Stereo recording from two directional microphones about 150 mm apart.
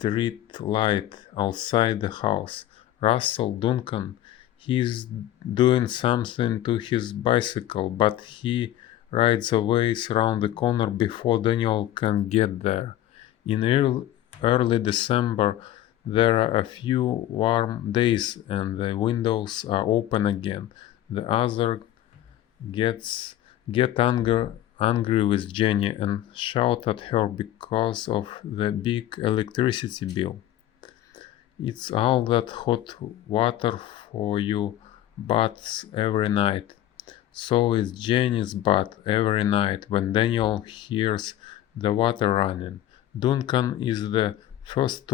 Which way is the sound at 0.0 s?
30° left (ahead or behind).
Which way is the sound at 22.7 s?
35° left (ahead or behind).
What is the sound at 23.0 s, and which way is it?
Speech, 35° left (ahead or behind).